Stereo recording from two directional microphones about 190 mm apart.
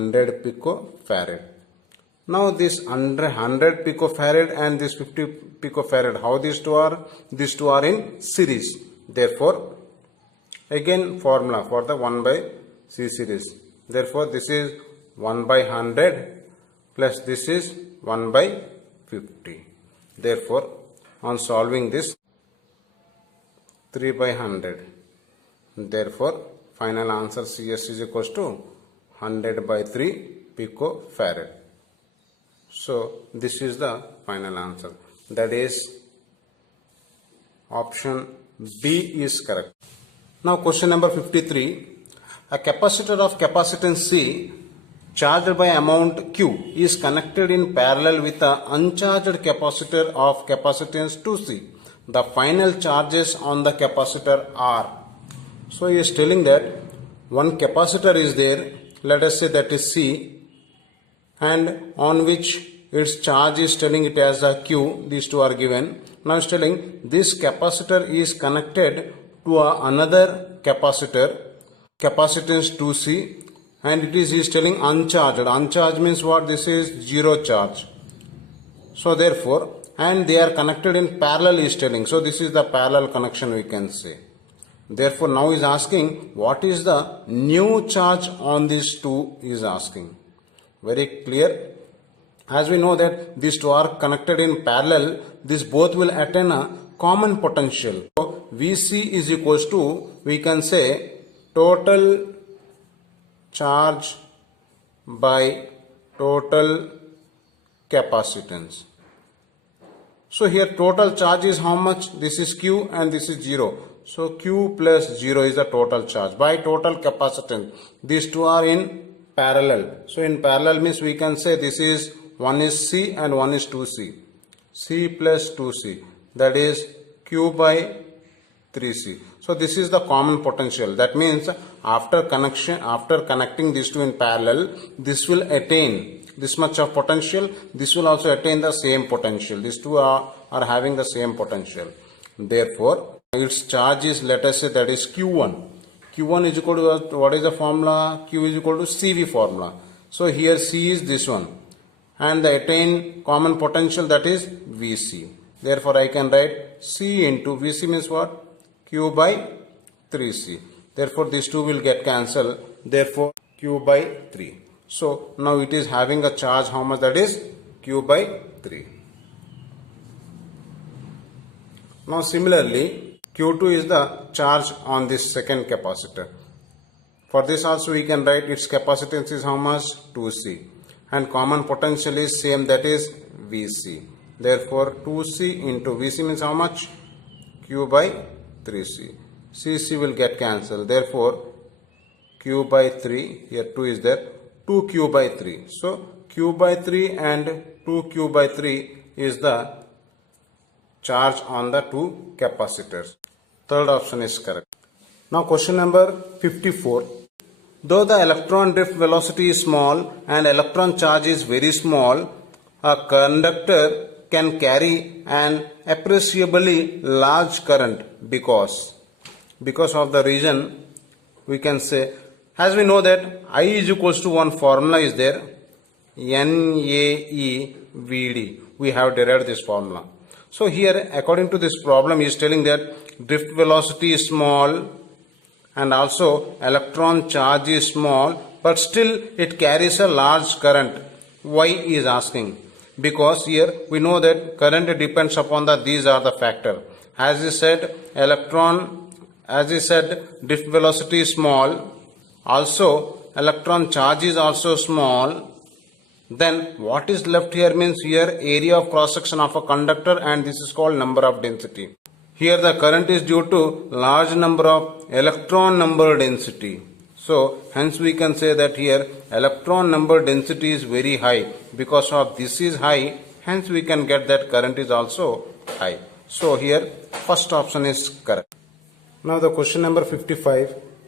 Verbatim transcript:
one hundred picofarad. Now this one hundred picofarad and this fifty picofarad, how these two are? These two are in series. Therefore, again formula for the one by C series. Therefore, this is one by one hundred plus this is one by fifty. Therefore, on solving this, three by one hundred. Therefore, final answer C S is equals to one hundred by three picofarad. So, this is the final answer. That is, option B is correct. Now, question number fifty-three. A capacitor of capacitance C charged by amount Q is connected in parallel with an uncharged capacitor of capacitance two C. The final charges on the capacitor are. So, he is telling that one capacitor is there, let us say that is C, and on which its charge is telling it as a Q. These two are given. Now, it's telling this capacitor is connected to a another capacitor, capacitance two C, and it is, is telling uncharged. Uncharged means what? This is zero charge. So, therefore, and they are connected in parallel is telling. So, this is the parallel connection we can say. Therefore, now is asking what is the new charge on these two is asking. Very clear. As we know that these two are connected in parallel, this both will attain a common potential. So, V C is equals to, we can say, total charge by total capacitance. So, here total charge is how much? This is Q and this is zero. So, Q plus zero is the total charge by total capacitance. These two are in parallel. So, in parallel means we can say this is one is C and one is two C. C plus two C, that is Q by three C. So, this is the common potential. That means after connection, after connecting these two in parallel, this will attain this much of potential. This will also attain the same potential. These two are, are having the same potential. Therefore, its charge is, let us say that is Q one. Q one is equal to, what is the formula? Q is equal to C V formula. So, here C is this one. And the attained common potential, that is V C. Therefore, I can write C into V C means what? Q by three C. Therefore, these two will get cancelled. Therefore, Q by three. So, now it is having a charge, how much? That is Q by three. Now, similarly, Q two is the charge on this second capacitor. For this also we can write its capacitance is how much? two C. And common potential is same, that is V C. Therefore, two C into V C means how much? Q by three C. C C will get cancelled. Therefore, Q by three, here two is there, two Q by three. So, Q by three and two Q by three is the charge on the two capacitors. Third option is correct. Now, question number fifty-four. Though the electron drift velocity is small and electron charge is very small, a conductor can carry an appreciably large current because because of the reason we can say, as we know that I is equals to one formula is there, N A E V D. We have derived this formula. So here, according to this problem, he is telling that drift velocity is small and also electron charge is small, but still it carries a large current. Why he is asking? Because here we know that current depends upon the, these are the factor. As he said, electron, as he said, drift velocity is small, also electron charge is also small. Then what is left here means here area of cross section of a conductor, and this is called number of density. Here the current is due to large number of electron number density. So hence we can say that here electron number density is very high. Because of this is high, hence we can get that current is also high. So here first option is correct. Now the question number fifty-five.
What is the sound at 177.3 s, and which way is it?
A man's voice, 20° left (ahead or behind).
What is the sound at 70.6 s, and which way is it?
A man's voice, 25° left (ahead or behind).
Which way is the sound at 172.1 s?
20° left (ahead or behind).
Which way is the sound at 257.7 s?
5° left (ahead or behind).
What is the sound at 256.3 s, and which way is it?
A man's voice, 5° left (ahead or behind).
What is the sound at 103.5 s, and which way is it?
A man's voice, 20° left (ahead or behind).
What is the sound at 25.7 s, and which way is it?
A man's voice, 20° left (ahead or behind).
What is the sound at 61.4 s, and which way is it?
A man's voice, 25° left (ahead or behind).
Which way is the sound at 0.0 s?
25° left (ahead or behind).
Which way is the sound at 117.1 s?
20° left (ahead or behind).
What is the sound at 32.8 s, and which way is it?
A man's voice, 15° left (ahead or behind).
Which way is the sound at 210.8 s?
15° left (ahead or behind).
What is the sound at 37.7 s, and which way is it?
A man's voice, 15° left (ahead or behind).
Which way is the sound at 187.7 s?
15° left (ahead or behind).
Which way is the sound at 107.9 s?
20° left (ahead or behind).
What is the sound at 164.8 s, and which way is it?
A man's voice, 25° left (ahead or behind).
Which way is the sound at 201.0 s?
10° left (ahead or behind).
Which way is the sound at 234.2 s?
10° left (ahead or behind).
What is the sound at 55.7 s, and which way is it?
A man's voice, 25° left (ahead or behind).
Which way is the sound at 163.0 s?
35° left (ahead or behind).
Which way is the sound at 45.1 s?
15° left (ahead or behind).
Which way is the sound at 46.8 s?
20° left (ahead or behind).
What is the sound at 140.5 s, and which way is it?
A man's voice, 20° left (ahead or behind).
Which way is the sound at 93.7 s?
25° left (ahead or behind).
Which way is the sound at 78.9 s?
25° left (ahead or behind).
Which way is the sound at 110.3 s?
20° left (ahead or behind).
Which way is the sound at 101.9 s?
40° left (ahead or behind).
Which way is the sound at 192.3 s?
15° left (ahead or behind).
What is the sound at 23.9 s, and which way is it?
A man's voice, 15° left (ahead or behind).